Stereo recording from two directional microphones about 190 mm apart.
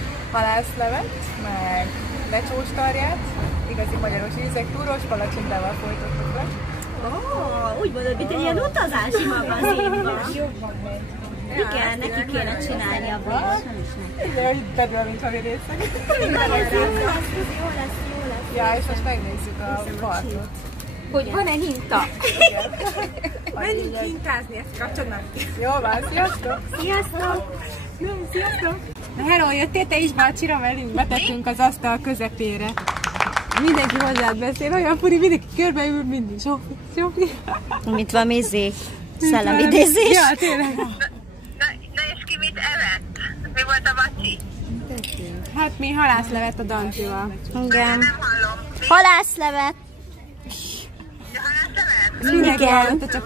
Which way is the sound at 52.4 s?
10° right (ahead or behind).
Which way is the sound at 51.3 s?
15° left (ahead or behind).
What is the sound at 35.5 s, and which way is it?
A woman's voice, 25° right (ahead or behind).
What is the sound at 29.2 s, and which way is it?
A woman's voice, 50° right (ahead or behind).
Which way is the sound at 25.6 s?
20° left (ahead or behind).